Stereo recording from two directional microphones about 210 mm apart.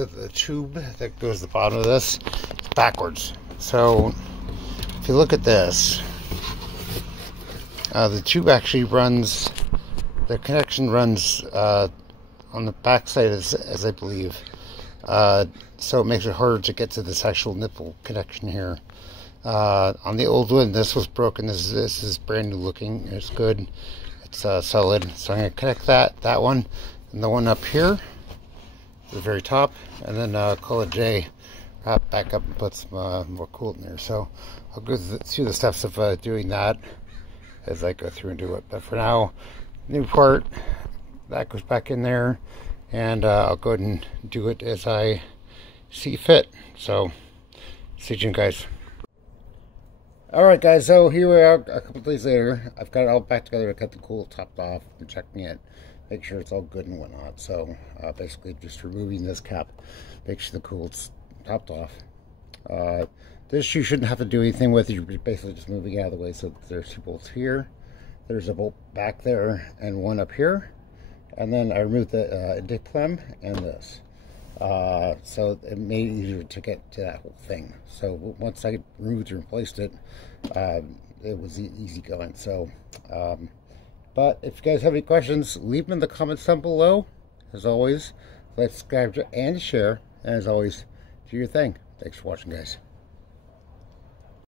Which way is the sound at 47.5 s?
Centre (ahead or behind).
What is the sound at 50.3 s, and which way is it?
Speech, 35° left (ahead or behind).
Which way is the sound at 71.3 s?
50° left (ahead or behind).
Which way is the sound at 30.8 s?
10° right (ahead or behind).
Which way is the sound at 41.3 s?
Centre (ahead or behind).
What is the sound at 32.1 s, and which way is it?
Speech, 25° right (ahead or behind).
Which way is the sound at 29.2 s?
10° right (ahead or behind).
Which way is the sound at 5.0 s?
5° right (ahead or behind).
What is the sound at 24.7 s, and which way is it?
Speech, 10° right (ahead or behind).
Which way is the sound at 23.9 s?
15° right (ahead or behind).